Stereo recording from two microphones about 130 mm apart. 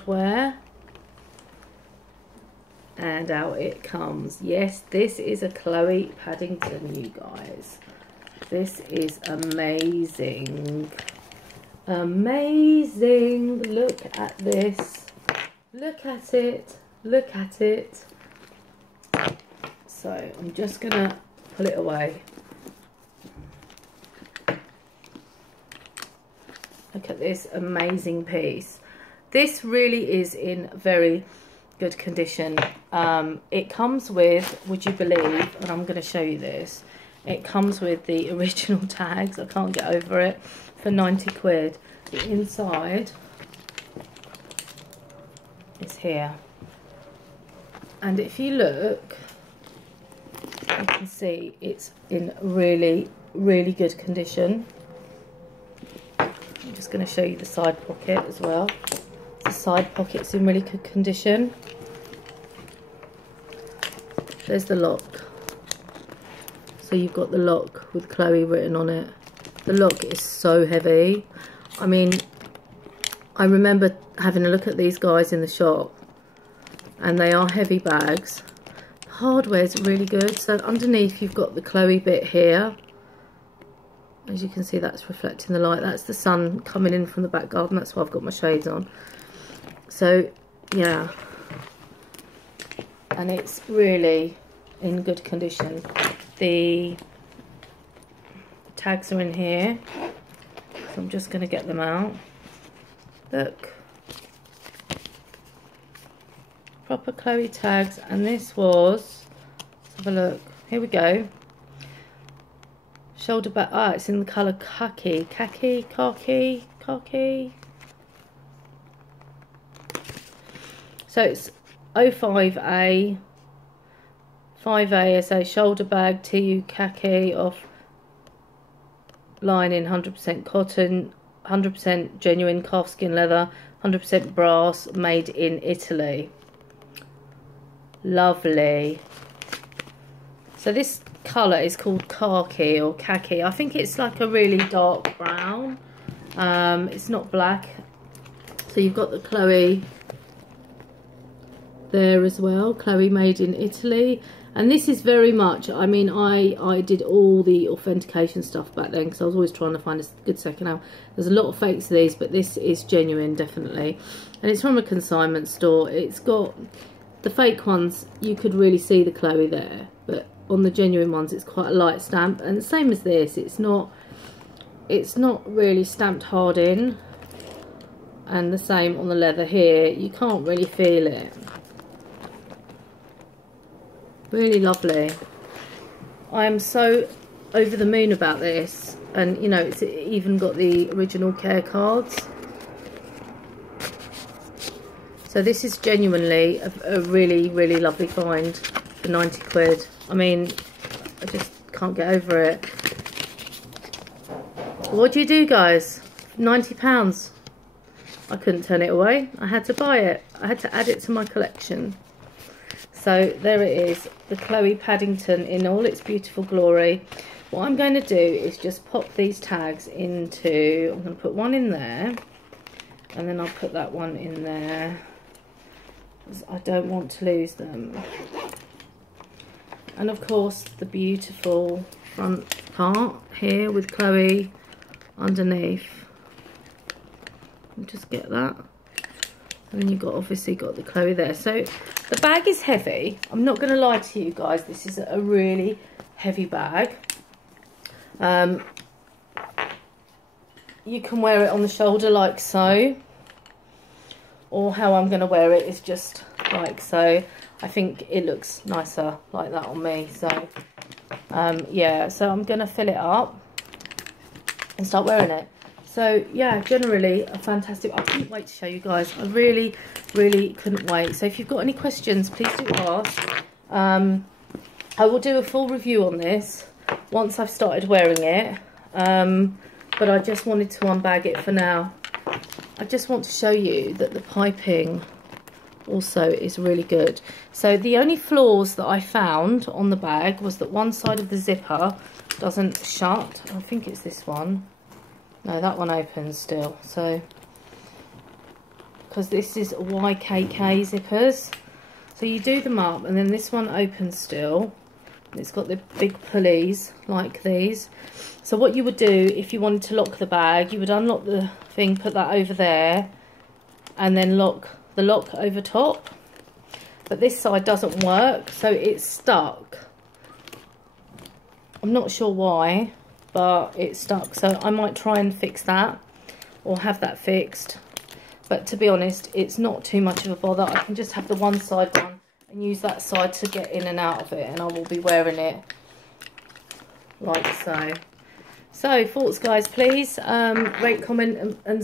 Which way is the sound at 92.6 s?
25° right (ahead or behind).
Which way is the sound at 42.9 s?
20° right (ahead or behind).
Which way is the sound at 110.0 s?
25° right (ahead or behind).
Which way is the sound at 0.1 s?
15° right (ahead or behind).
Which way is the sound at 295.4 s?
25° right (ahead or behind).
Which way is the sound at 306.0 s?
20° right (ahead or behind).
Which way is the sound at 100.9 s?
15° right (ahead or behind).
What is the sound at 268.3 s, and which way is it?
Speech, 20° right (ahead or behind).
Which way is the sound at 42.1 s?
25° left (ahead or behind).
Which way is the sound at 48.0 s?
25° right (ahead or behind).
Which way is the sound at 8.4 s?
15° right (ahead or behind).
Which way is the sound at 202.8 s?
25° right (ahead or behind).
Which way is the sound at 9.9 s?
15° right (ahead or behind).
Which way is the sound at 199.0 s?
20° right (ahead or behind).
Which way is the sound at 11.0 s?
5° right (ahead or behind).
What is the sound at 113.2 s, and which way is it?
Speech, 25° right (ahead or behind).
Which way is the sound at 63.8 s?
10° right (ahead or behind).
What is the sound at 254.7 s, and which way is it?
Speech, 15° right (ahead or behind).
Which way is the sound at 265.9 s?
25° right (ahead or behind).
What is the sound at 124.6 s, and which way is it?
Speech, 30° right (ahead or behind).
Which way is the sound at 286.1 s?
30° right (ahead or behind).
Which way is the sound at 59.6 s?
30° right (ahead or behind).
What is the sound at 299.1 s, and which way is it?
Speech, 25° right (ahead or behind).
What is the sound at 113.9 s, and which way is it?
Speech, 25° right (ahead or behind).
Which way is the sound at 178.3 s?
35° right (ahead or behind).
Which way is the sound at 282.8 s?
25° right (ahead or behind).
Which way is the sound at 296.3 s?
20° right (ahead or behind).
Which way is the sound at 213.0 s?
20° right (ahead or behind).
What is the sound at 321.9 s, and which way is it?
Speech, 20° right (ahead or behind).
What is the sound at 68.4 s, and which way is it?
Speech, 30° right (ahead or behind).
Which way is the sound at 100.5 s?
5° right (ahead or behind).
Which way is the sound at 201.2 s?
20° right (ahead or behind).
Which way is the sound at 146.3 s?
20° right (ahead or behind).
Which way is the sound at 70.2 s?
25° right (ahead or behind).